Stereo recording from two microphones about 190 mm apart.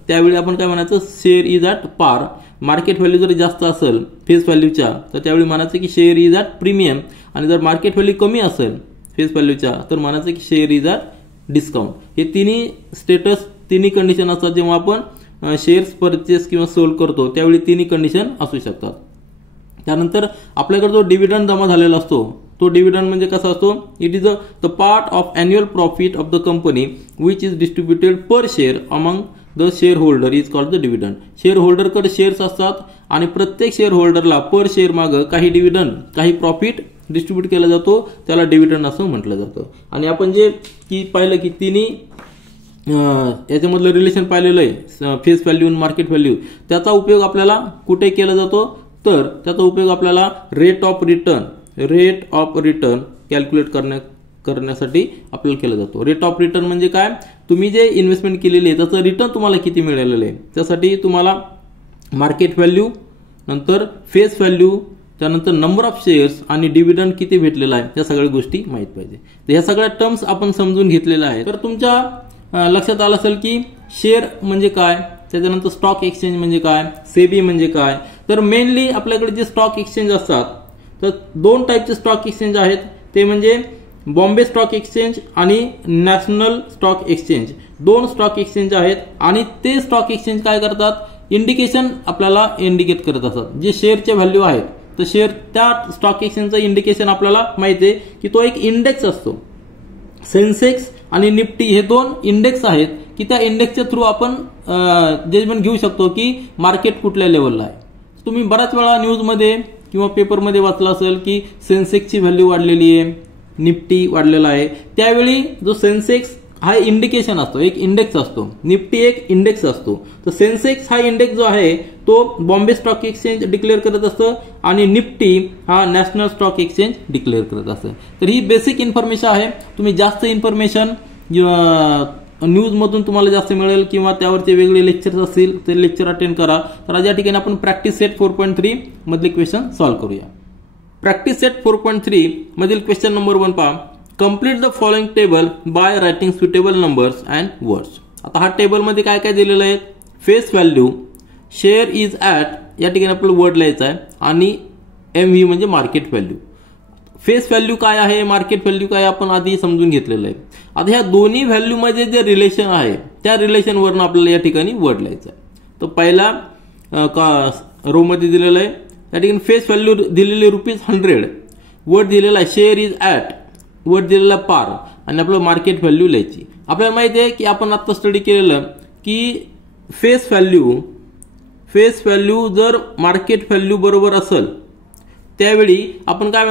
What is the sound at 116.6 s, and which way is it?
Speech, 40° left (ahead or behind).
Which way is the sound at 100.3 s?
45° left (ahead or behind).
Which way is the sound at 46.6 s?
50° left (ahead or behind).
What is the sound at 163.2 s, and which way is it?
Speech, 45° left (ahead or behind).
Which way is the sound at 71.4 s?
35° left (ahead or behind).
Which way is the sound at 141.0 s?
45° left (ahead or behind).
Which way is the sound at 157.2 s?
45° left (ahead or behind).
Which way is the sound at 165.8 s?
45° left (ahead or behind).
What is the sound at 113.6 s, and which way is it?
Speech, 45° left (ahead or behind).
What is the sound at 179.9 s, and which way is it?
Speech, 55° left (ahead or behind).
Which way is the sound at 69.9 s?
50° left (ahead or behind).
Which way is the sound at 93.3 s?
30° left (ahead or behind).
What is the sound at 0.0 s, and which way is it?
Speech, 45° left (ahead or behind).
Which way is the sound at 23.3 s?
45° left (ahead or behind).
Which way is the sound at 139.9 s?
30° left (ahead or behind).